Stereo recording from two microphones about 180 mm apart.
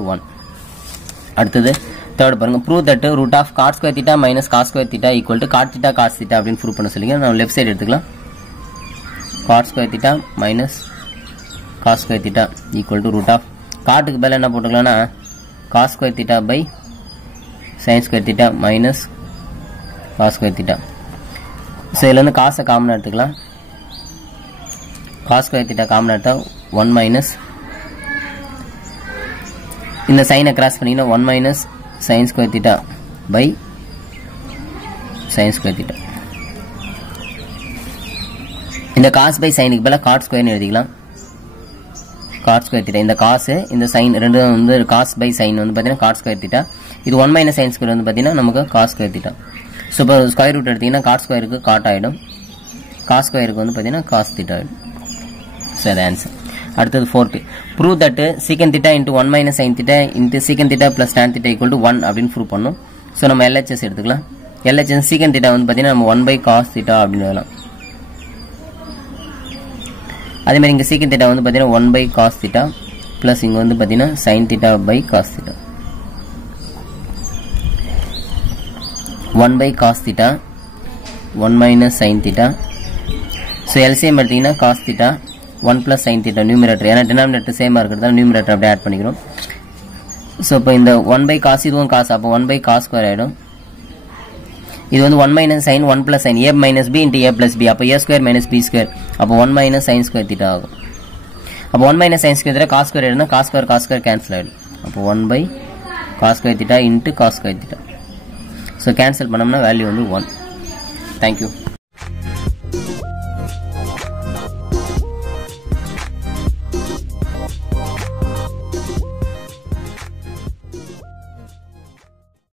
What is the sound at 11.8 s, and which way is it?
A man's voice, 45° left (ahead or behind).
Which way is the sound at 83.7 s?
50° left (ahead or behind).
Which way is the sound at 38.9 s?
50° left (ahead or behind).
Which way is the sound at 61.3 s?
50° left (ahead or behind).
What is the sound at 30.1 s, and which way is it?
Speech, 45° left (ahead or behind).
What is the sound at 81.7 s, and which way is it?
Speech, 50° left (ahead or behind).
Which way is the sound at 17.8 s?
45° left (ahead or behind).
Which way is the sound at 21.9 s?
45° left (ahead or behind).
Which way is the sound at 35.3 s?
45° left (ahead or behind).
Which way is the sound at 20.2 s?
50° left (ahead or behind).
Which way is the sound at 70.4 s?
45° left (ahead or behind).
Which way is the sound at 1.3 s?
40° left (ahead or behind).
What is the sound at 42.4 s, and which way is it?
Speech, 45° left (ahead or behind).